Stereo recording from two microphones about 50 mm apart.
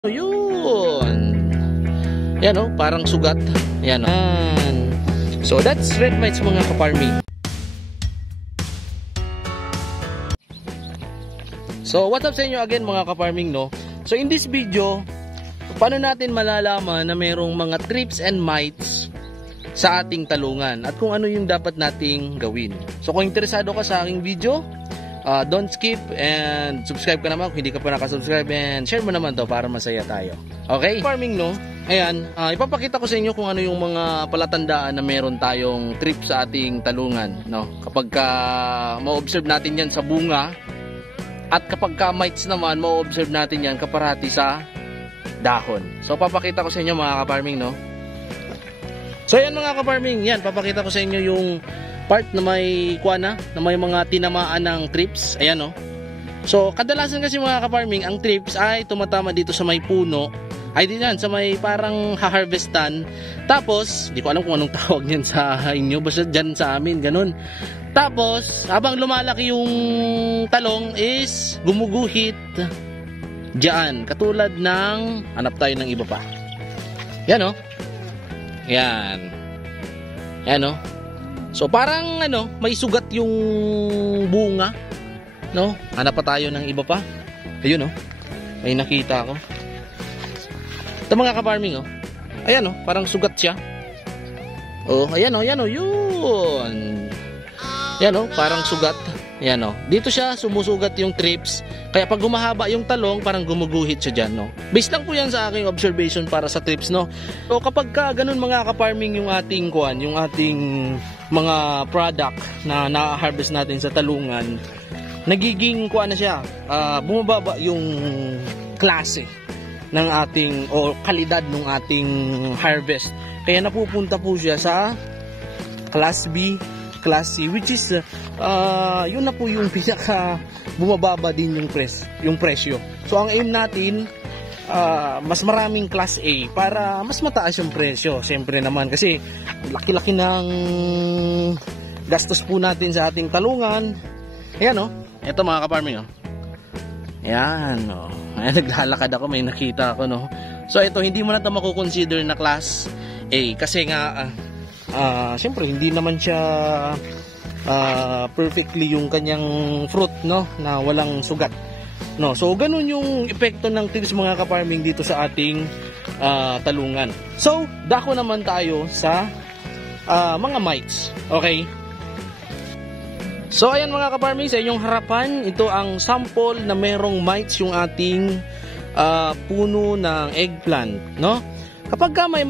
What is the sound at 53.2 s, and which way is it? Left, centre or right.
Speech, right.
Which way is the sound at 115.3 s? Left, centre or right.
Right.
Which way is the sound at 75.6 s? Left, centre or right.
Centre.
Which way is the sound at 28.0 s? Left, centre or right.
Right.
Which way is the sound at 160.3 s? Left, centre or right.
Right.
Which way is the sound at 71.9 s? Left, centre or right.
Right.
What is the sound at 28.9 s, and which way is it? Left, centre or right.
Speech, centre.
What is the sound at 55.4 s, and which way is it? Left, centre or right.
Speech, centre.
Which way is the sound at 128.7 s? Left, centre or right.
Right.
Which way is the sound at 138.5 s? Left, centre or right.
Right.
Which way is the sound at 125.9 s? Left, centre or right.
Right.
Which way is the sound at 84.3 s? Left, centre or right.
Left.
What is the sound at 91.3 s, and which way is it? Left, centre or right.
Speech, centre.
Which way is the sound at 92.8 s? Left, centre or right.
Left.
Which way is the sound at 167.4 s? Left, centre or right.
Right.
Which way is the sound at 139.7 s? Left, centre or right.
Right.